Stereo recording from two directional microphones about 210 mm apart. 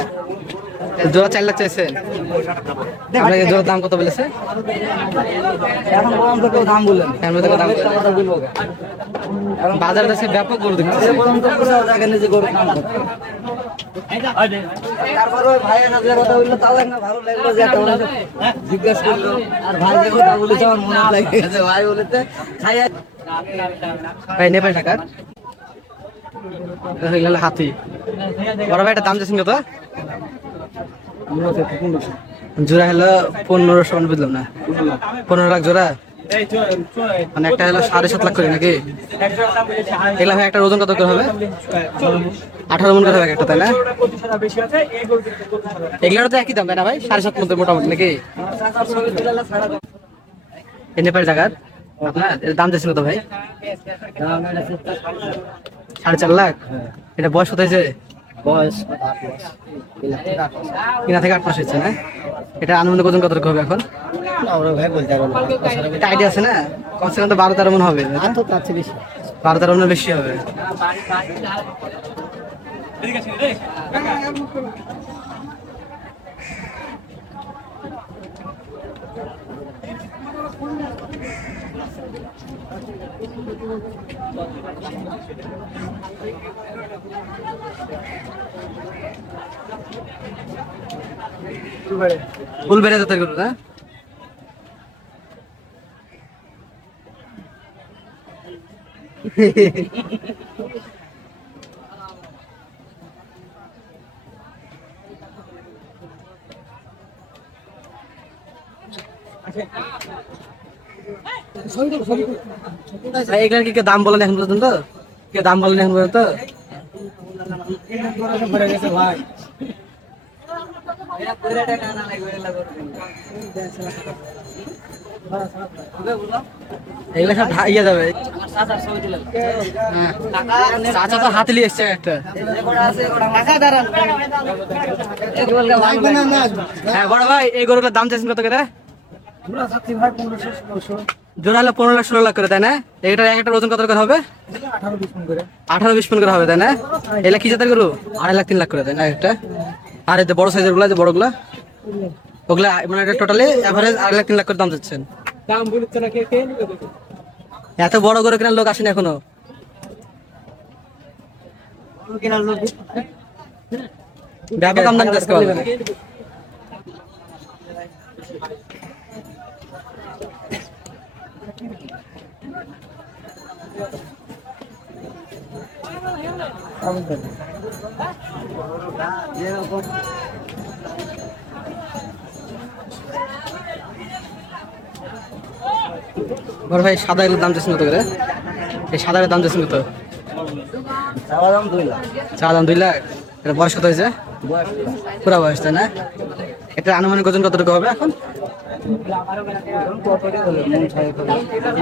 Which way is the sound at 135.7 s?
40° right (ahead or behind).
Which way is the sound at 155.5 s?
35° left (ahead or behind).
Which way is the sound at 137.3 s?
5° right (ahead or behind).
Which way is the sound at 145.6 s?
10° right (ahead or behind).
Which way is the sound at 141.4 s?
10° right (ahead or behind).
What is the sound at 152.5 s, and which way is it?
Speech, centre (ahead or behind).